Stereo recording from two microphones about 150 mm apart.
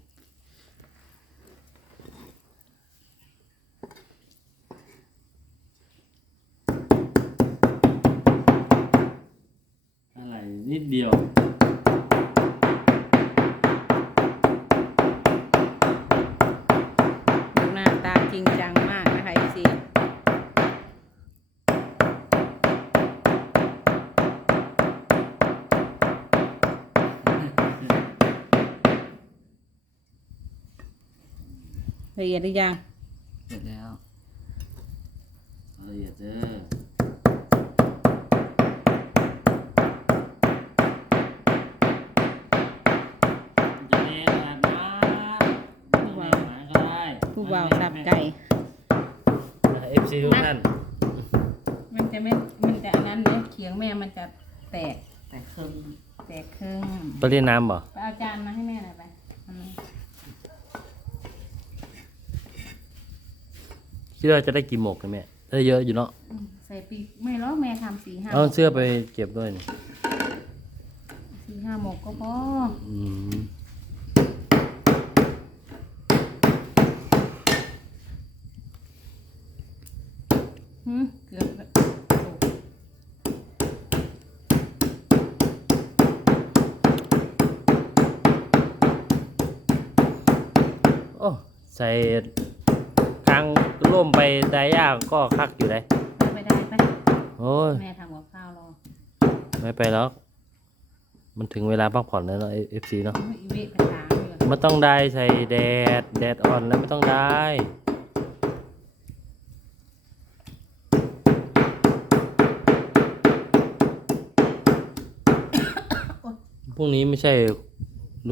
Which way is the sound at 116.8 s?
35° right (ahead or behind).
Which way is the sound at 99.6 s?
10° right (ahead or behind).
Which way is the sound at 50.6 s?
90° left.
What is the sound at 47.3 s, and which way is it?
Speech, 50° right (ahead or behind).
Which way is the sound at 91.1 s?
20° right (ahead or behind).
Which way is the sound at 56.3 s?
15° left (ahead or behind).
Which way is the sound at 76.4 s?
5° right (ahead or behind).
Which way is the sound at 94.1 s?
10° right (ahead or behind).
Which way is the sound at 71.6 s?
10° left (ahead or behind).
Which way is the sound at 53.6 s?
20° left (ahead or behind).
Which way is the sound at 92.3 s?
5° right (ahead or behind).